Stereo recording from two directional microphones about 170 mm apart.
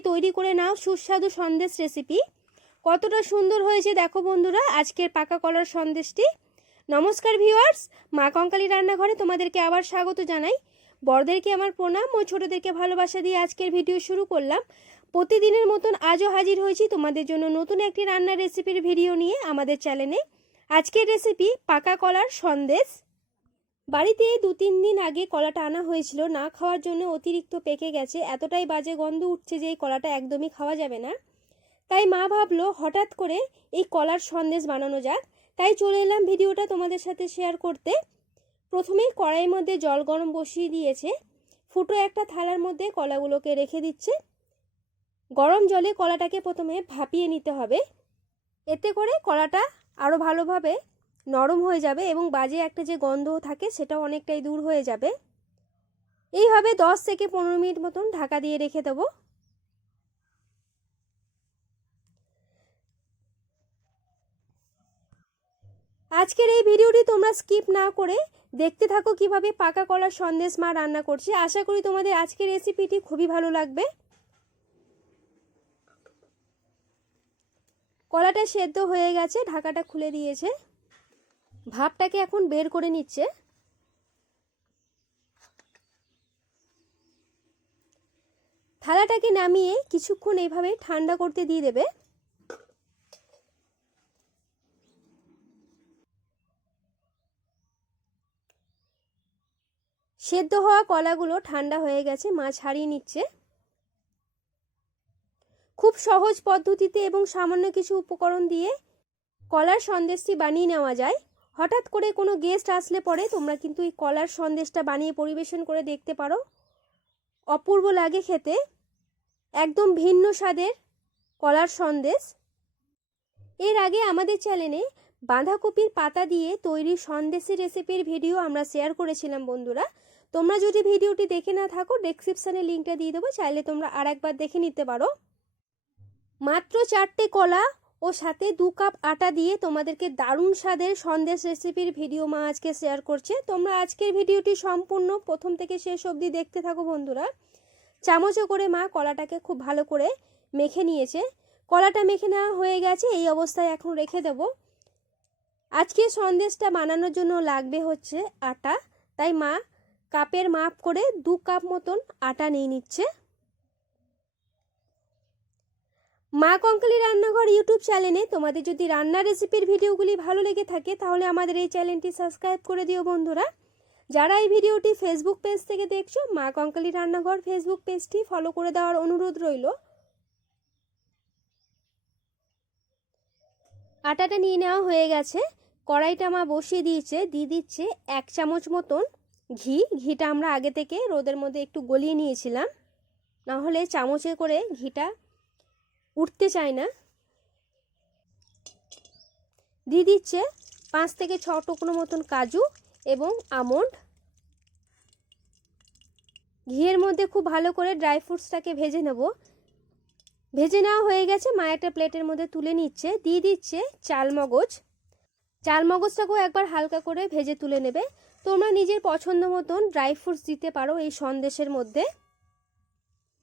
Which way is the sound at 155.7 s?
25° right (ahead or behind).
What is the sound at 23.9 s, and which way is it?
A child's voice, 30° right (ahead or behind).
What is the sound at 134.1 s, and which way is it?
Speech, 30° right (ahead or behind).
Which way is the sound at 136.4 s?
30° right (ahead or behind).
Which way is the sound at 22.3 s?
40° right (ahead or behind).